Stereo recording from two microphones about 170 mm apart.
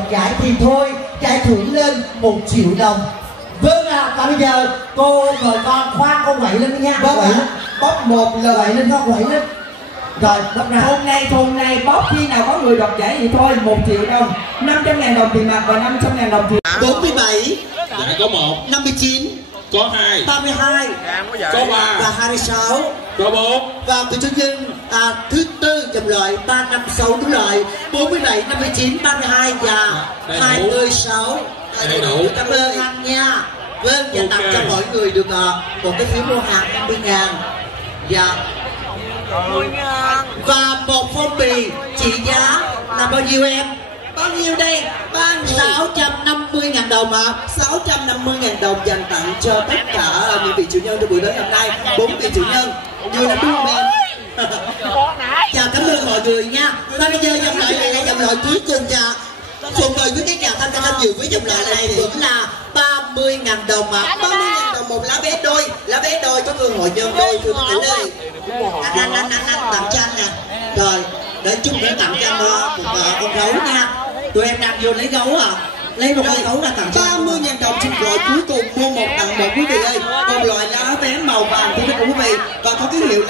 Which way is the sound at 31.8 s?
35° right (ahead or behind).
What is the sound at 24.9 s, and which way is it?
Music, 25° right (ahead or behind).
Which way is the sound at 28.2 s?
30° right (ahead or behind).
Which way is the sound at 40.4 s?
30° right (ahead or behind).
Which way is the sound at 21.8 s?
20° right (ahead or behind).